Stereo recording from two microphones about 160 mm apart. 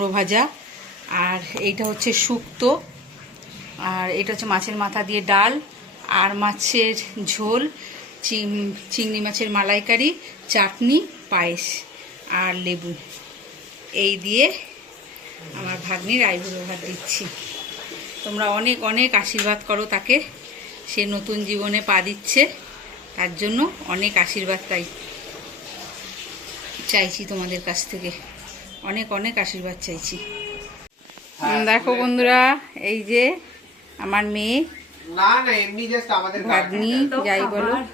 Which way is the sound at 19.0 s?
50° right (ahead or behind).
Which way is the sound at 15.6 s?
50° right (ahead or behind).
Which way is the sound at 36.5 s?
Centre (ahead or behind).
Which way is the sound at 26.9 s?
60° right (ahead or behind).